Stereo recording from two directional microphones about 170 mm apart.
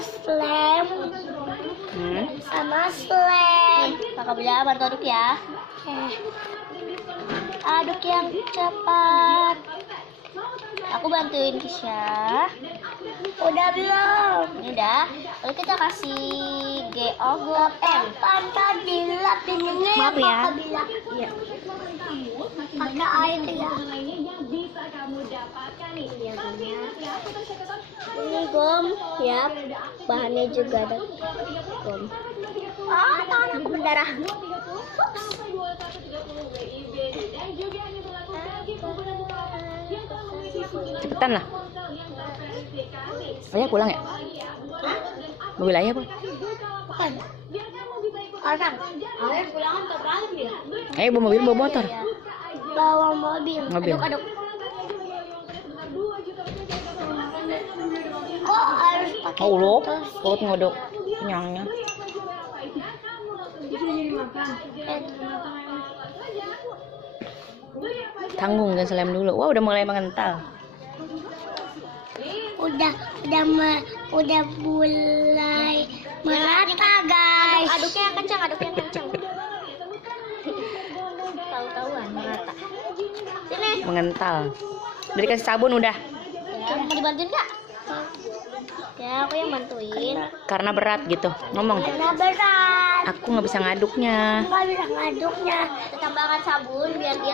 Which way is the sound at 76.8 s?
65° right (ahead or behind).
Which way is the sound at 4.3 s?
20° right (ahead or behind).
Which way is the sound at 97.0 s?
10° right (ahead or behind).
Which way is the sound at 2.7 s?
30° right (ahead or behind).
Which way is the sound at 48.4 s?
20° right (ahead or behind).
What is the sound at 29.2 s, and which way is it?
A woman's voice, 30° right (ahead or behind).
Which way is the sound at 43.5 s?
10° right (ahead or behind).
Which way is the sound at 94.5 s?
10° right (ahead or behind).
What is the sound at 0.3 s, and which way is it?
Child singing, 25° right (ahead or behind).